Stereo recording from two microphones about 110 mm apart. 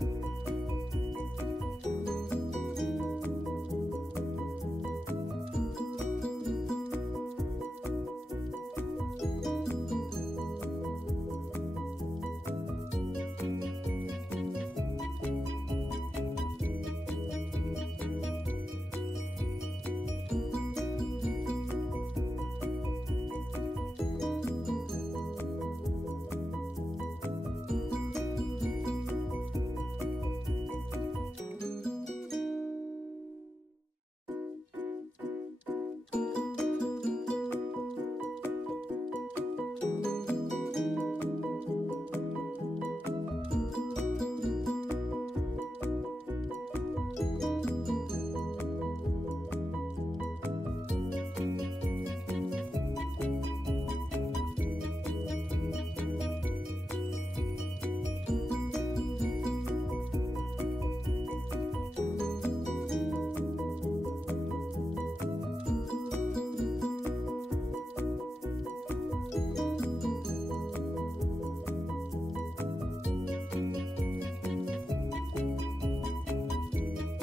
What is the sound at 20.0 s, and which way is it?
Music, centre (ahead or behind).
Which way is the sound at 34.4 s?
15° right (ahead or behind).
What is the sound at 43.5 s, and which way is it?
Music, centre (ahead or behind).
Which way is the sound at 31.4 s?
5° left (ahead or behind).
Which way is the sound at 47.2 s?
Centre (ahead or behind).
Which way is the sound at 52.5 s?
5° right (ahead or behind).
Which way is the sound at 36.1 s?
5° left (ahead or behind).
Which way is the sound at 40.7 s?
Centre (ahead or behind).